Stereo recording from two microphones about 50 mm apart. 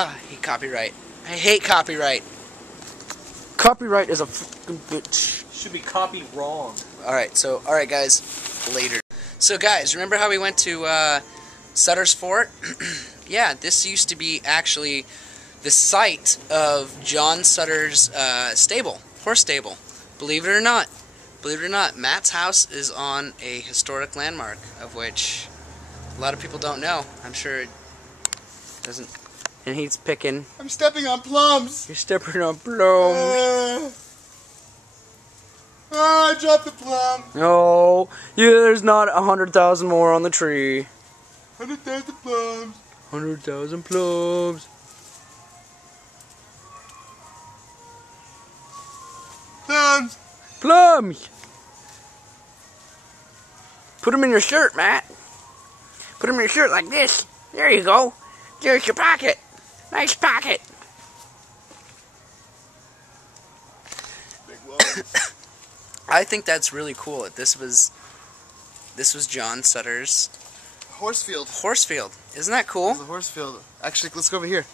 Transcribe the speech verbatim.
I hate copyright. I hate copyright. Copyright is a fucking bitch. Should be copied wrong. Alright, so, alright guys, later. So guys, remember how we went to uh, Sutter's Fort? Yeah, this used to be actually the site of John Sutter's uh, stable, horse stable. Believe it or not, believe it or not, Matt's house is on a historic landmark, of which a lot of people don't know. I'm sure it doesn't. And he's picking. I'm stepping on plums. You're stepping on plums. Uh, oh, I dropped the plum. No, yeah, there's not a hundred thousand more on the tree. Hundred thousand plums. Hundred thousand plums. Plums. Plums. Put them in your shirt, Matt. Put them in your shirt like this. There you go. There's your pocket. Nice pocket. I think that's really cool. This was this was John Sutter's horse field. Horse field. Isn't that cool? It's a horse field. Actually, let's go over here.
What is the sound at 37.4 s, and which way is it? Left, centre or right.
Speech, right.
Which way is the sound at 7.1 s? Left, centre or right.
Centre.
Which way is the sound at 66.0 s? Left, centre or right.
Centre.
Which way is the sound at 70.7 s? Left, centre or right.
Left.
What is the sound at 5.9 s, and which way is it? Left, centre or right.
Speech, right.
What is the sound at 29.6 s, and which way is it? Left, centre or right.
Speech, right.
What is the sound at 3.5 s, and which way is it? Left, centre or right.
Speech, right.